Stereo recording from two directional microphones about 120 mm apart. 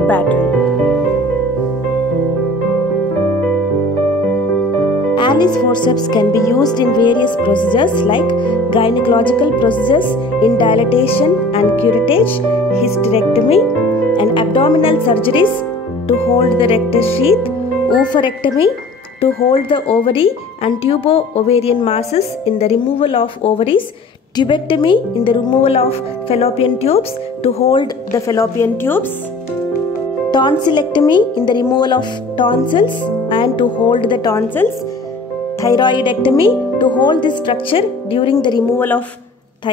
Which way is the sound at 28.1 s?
25° left (ahead or behind).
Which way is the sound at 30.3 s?
40° left (ahead or behind).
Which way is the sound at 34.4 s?
20° left (ahead or behind).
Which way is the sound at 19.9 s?
50° left (ahead or behind).